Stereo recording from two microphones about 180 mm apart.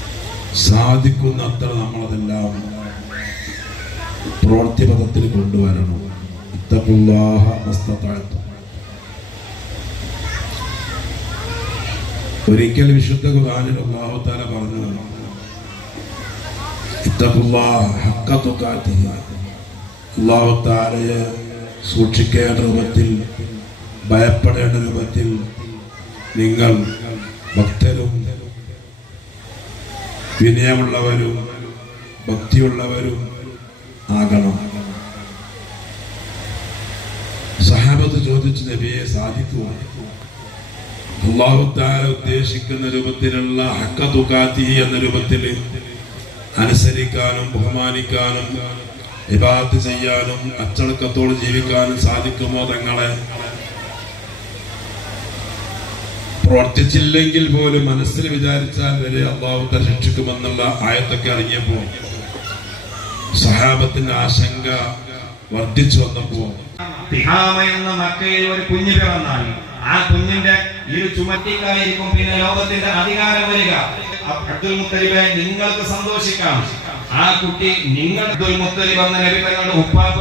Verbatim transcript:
സാധിക്കുന്നത്ര നമ്മളതെല്ലാം പ്രവൃത്തിപഥത്തിൽ കൊണ്ടുവരണം. ഇത്തഖുല്ലാഹ മസ്തതഅ്തും. ഒരിക്കൽ വിശുദ്ധ ഖുർആനിൽ അല്ലാഹു തആല പറഞ്ഞു, ഇത്തഖുല്ലാഹ ഹഖ്ക തുഖാതിഹി, അല്ലാഹു തആലയെ സൂക്ഷിക്കേണ്ട രൂപത്തിൽ, ഭയപ്പെടേണ്ട രൂപത്തിൽ നിങ്ങൾ ഭക്തരും വിനയമുള്ളവരും ഭക്തിയുള്ളവരും ആകണം. സഹാബത്ത് ചോദിച്ചു, നബിയെ സാധിക്കുമോ? അല്ലാഹു തആല ഉദ്ദേശിക്കുന്ന രൂപത്തിലുള്ള ഹഖ്ക തുഖാതിഹി എന്ന രൂപത്തിൽ അനുസരിക്കാനും ബഹുമാനിക്കാനും ഇബാദത്ത് ചെയ്യാനും അച്ചടക്കത്തോട് ജീവിക്കാനും സാധിക്കുമോ തങ്ങളെ? പ്രവർത്തിച്ചില്ലെങ്കിൽ പോലും മനസ്സിൽ വിചാരിച്ചാൽ വരെ അല്ലാഹു തആല ശിക്ഷിക്കുമെന്നുള്ള ആയത്തൊക്കെ ഇറങ്ങിയപ്പോൾ സഹാബത്തിന്റെ ആശങ്ക വർദ്ധിച്ചു വന്നപ്പോൾ തിഹാമ എന്ന മക്കയിൽ ഒരു കുഞ്ഞ് പിറന്നാൽ ആ കുഞ്ഞിന്റെ ഇരു ചുമറ്റിക്കായിരിക്കും പിന്നെ ലോകത്തിന്റെ അധികാരം വരിക. അബ്ദുൽ മുത്തലിബെ, നിങ്ങൾക്ക് സന്തോഷിക്കാം, ആ കുട്ടി നിങ്ങൾ അബ്ദുൽ മുത്തലിബ് എന്ന നബി തങ്ങളുടെ ഉപ്പാപ്പ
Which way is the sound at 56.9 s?
70° left (ahead or behind).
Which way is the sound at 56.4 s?
70° left (ahead or behind).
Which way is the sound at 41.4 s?
70° left (ahead or behind).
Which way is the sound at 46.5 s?
70° left (ahead or behind).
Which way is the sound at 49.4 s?
70° left (ahead or behind).